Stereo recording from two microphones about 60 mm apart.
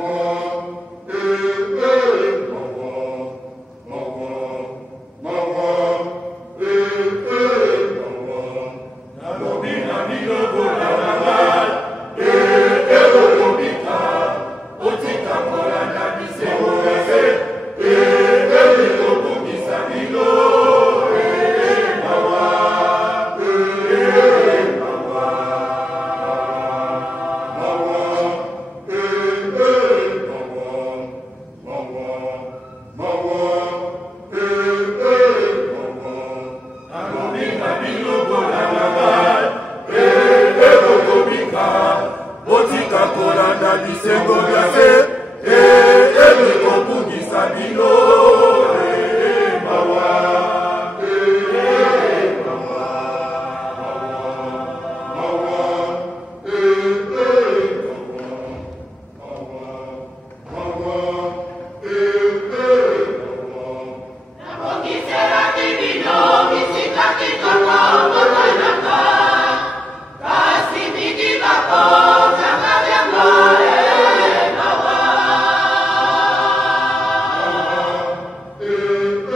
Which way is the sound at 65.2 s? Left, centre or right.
Centre.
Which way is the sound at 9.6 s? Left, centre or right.
Centre.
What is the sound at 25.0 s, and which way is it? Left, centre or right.
Choir, centre.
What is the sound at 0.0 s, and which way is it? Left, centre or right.
Mantra, centre.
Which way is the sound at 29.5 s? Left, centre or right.
Right.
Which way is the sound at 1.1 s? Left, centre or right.
Centre.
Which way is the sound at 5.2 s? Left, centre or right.
Centre.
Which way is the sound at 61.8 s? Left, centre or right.
Centre.